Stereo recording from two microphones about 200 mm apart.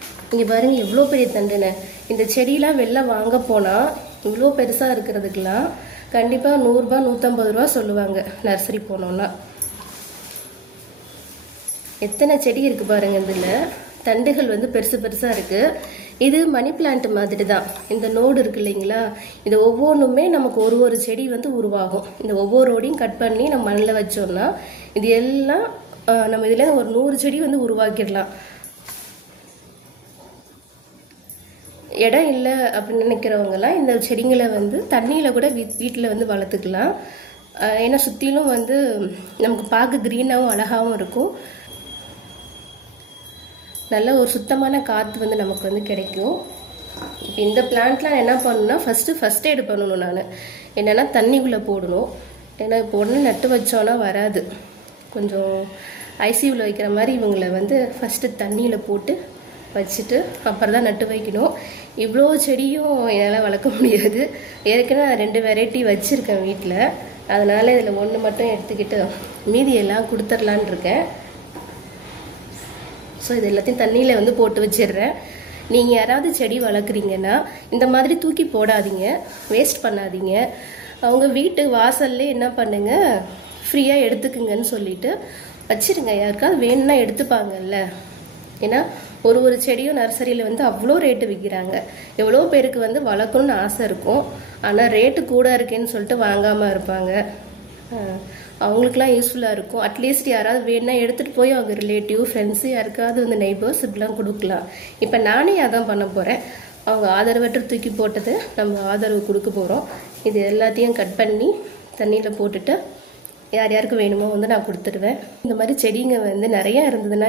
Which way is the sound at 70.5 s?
55° right (ahead or behind).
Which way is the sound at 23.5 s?
50° right (ahead or behind).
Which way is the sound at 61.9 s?
50° right (ahead or behind).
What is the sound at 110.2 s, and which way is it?
A woman's voice, 55° right (ahead or behind).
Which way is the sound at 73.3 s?
50° right (ahead or behind).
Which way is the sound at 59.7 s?
55° right (ahead or behind).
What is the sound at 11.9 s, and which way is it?
A woman's voice, 50° right (ahead or behind).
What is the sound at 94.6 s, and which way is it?
A woman's voice, 55° right (ahead or behind).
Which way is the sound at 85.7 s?
55° right (ahead or behind).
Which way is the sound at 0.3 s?
50° right (ahead or behind).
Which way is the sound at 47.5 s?
50° right (ahead or behind).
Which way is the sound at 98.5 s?
50° right (ahead or behind).